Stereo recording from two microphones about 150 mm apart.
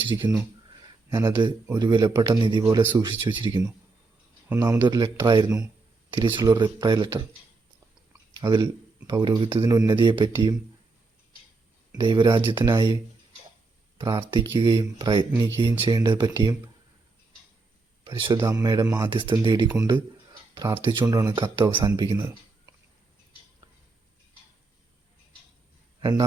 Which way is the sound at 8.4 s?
25° right (ahead or behind).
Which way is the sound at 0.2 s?
10° right (ahead or behind).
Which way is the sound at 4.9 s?
25° right (ahead or behind).